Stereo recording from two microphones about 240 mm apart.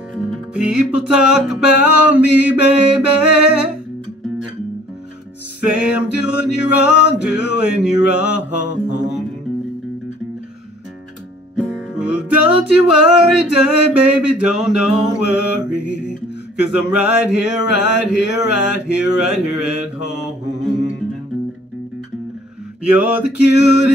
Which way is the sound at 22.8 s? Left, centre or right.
Centre.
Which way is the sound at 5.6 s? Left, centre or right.
Centre.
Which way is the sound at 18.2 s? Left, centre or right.
Left.